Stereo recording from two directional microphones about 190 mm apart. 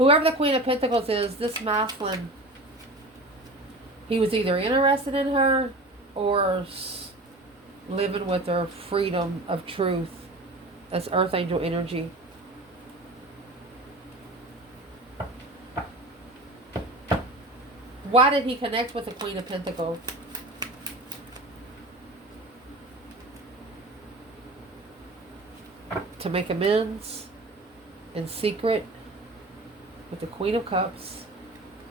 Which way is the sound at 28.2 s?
30° right (ahead or behind).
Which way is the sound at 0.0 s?
30° right (ahead or behind).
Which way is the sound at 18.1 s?
30° right (ahead or behind).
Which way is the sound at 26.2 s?
30° right (ahead or behind).